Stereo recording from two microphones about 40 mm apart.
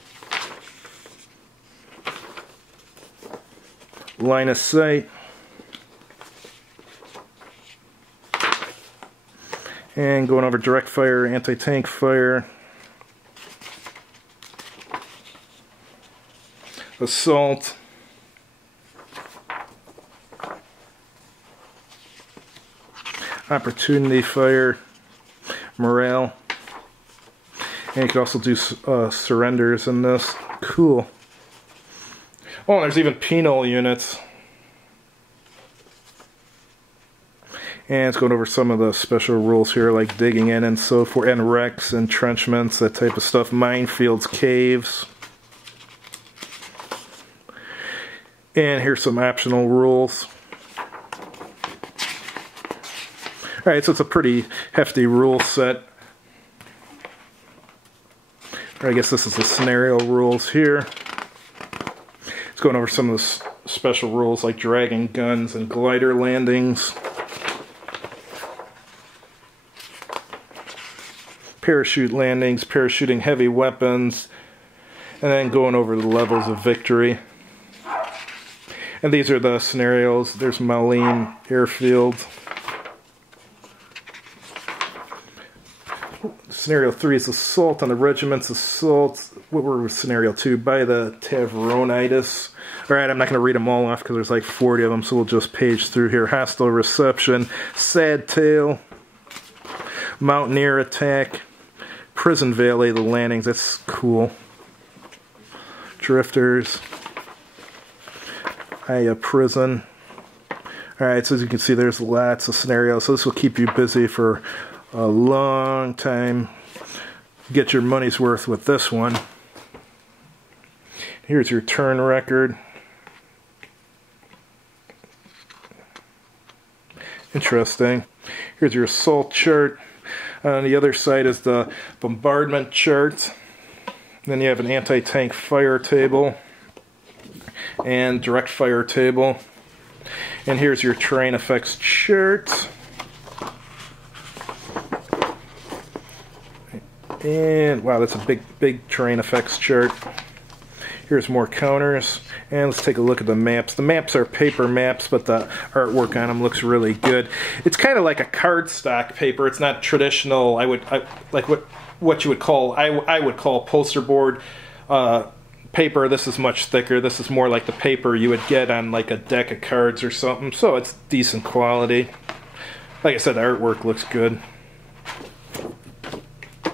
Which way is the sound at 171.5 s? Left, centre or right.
Right.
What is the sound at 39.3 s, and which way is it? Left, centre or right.
Speech, right.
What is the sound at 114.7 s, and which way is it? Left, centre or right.
Speech, right.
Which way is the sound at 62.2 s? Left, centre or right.
Right.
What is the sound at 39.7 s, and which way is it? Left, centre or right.
Speech, right.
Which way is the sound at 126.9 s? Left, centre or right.
Right.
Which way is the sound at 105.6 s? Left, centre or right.
Right.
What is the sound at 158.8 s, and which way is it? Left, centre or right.
Speech, centre.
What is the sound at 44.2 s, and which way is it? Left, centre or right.
Speech, right.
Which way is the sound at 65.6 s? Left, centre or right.
Right.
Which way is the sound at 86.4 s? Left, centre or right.
Right.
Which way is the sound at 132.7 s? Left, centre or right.
Right.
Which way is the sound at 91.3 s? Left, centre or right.
Right.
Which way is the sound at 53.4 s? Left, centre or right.
Right.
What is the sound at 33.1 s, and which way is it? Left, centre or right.
Speech, right.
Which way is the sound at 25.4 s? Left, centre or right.
Right.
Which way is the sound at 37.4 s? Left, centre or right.
Right.